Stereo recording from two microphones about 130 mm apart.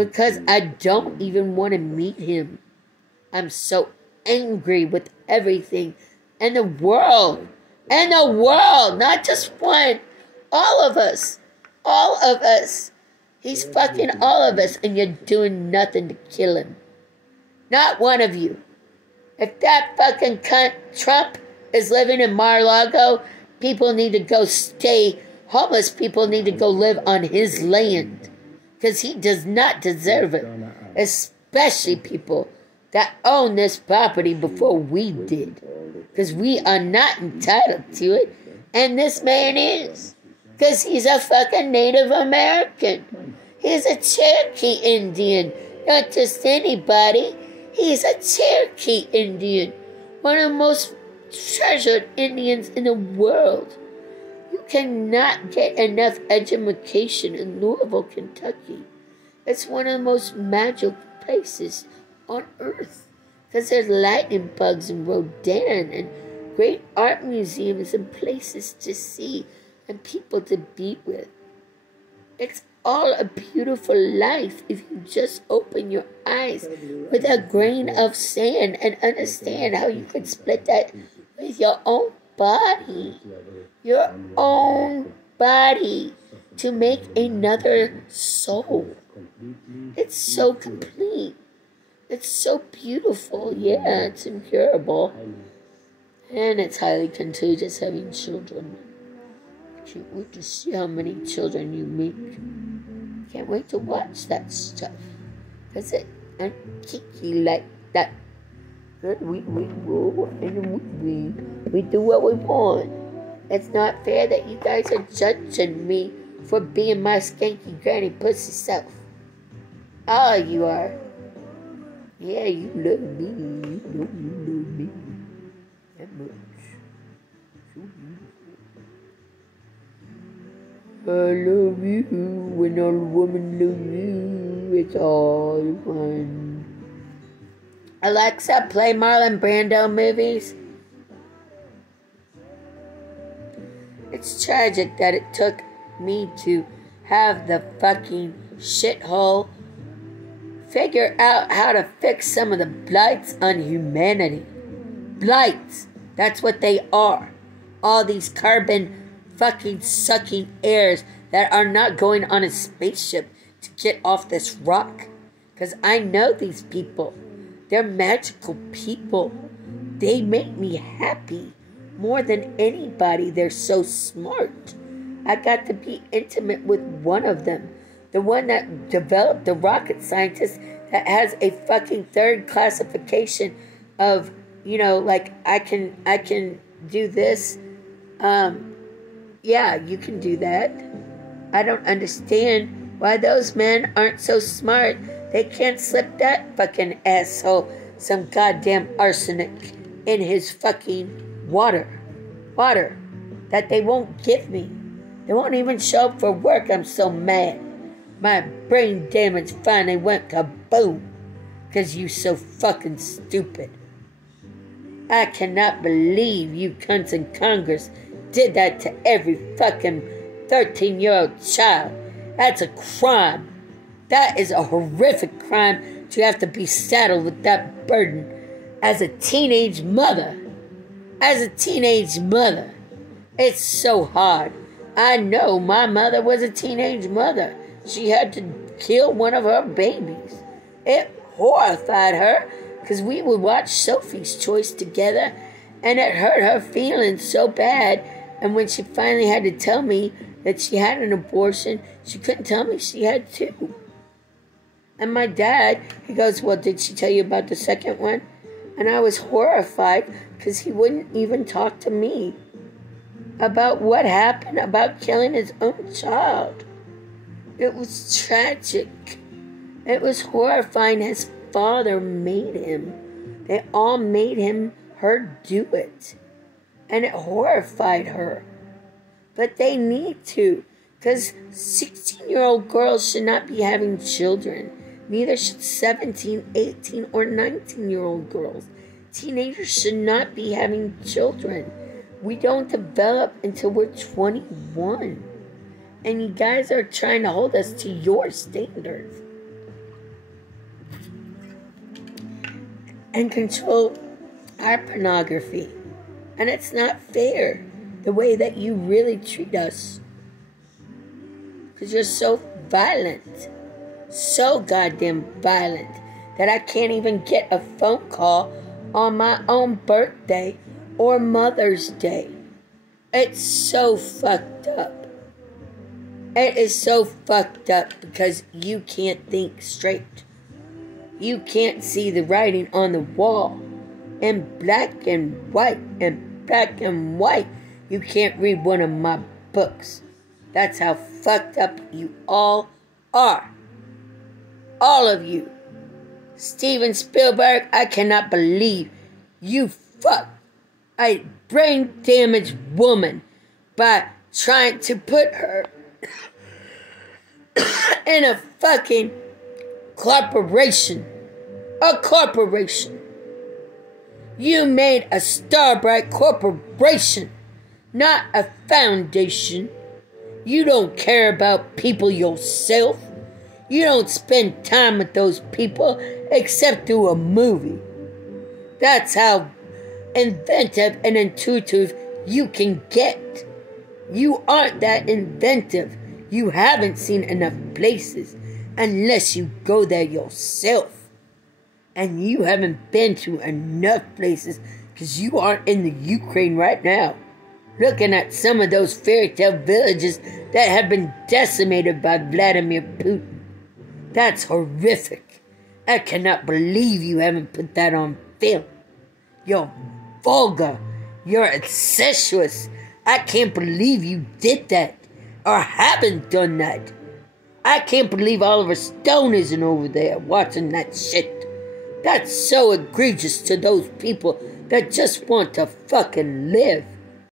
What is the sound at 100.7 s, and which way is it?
A woman's voice, 40° left (ahead or behind).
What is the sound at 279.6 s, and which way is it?
A woman's voice, 30° left (ahead or behind).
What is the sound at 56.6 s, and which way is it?
A woman's voice, 40° left (ahead or behind).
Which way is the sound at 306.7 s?
35° left (ahead or behind).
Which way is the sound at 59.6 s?
40° left (ahead or behind).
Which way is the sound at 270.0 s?
40° left (ahead or behind).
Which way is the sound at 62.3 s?
45° left (ahead or behind).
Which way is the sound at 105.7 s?
25° left (ahead or behind).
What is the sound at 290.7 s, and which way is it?
Speech, 40° left (ahead or behind).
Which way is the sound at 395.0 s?
40° left (ahead or behind).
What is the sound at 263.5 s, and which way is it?
A woman's voice, 30° left (ahead or behind).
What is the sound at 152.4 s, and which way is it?
A woman's voice, 35° left (ahead or behind).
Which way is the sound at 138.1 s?
30° left (ahead or behind).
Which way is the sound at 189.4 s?
25° left (ahead or behind).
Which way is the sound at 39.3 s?
25° left (ahead or behind).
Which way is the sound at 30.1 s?
40° left (ahead or behind).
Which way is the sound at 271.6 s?
40° left (ahead or behind).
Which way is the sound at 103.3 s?
30° left (ahead or behind).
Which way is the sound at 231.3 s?
30° left (ahead or behind).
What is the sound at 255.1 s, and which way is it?
Speech, 35° left (ahead or behind).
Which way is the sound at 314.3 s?
40° left (ahead or behind).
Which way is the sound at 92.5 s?
40° left (ahead or behind).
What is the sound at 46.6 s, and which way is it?
A woman's voice, 25° left (ahead or behind).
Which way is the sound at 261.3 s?
30° left (ahead or behind).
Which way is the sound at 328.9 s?
30° left (ahead or behind).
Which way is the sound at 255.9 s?
25° left (ahead or behind).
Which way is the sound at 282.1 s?
40° left (ahead or behind).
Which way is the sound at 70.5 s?
40° left (ahead or behind).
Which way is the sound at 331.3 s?
30° left (ahead or behind).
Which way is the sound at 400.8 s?
40° left (ahead or behind).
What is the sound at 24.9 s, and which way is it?
A woman's voice, 35° left (ahead or behind).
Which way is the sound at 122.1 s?
25° left (ahead or behind).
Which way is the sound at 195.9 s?
30° left (ahead or behind).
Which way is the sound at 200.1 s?
30° left (ahead or behind).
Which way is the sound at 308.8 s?
35° left (ahead or behind).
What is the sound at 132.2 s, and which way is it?
Speech, 35° left (ahead or behind).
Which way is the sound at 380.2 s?
40° left (ahead or behind).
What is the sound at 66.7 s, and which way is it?
A woman's voice, 40° left (ahead or behind).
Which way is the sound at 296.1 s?
40° left (ahead or behind).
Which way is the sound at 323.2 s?
35° left (ahead or behind).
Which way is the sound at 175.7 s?
25° left (ahead or behind).